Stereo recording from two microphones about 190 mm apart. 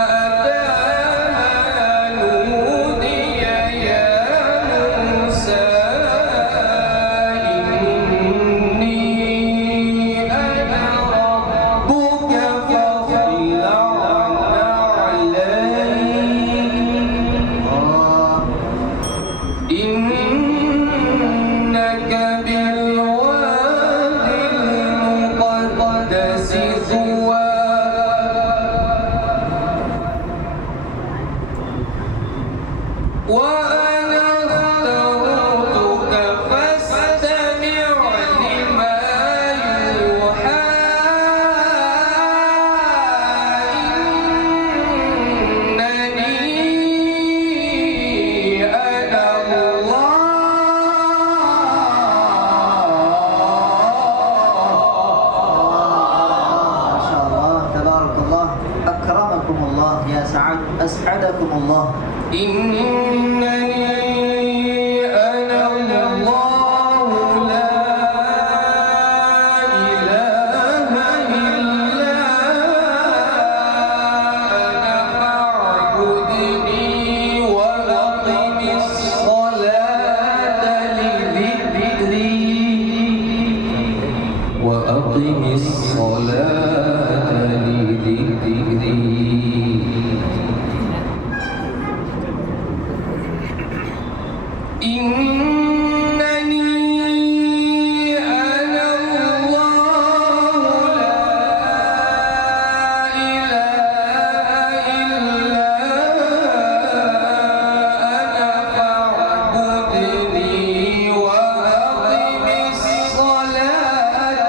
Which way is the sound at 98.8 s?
55° right (ahead or behind).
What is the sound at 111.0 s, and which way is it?
Music, 55° right (ahead or behind).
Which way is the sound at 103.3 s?
55° right (ahead or behind).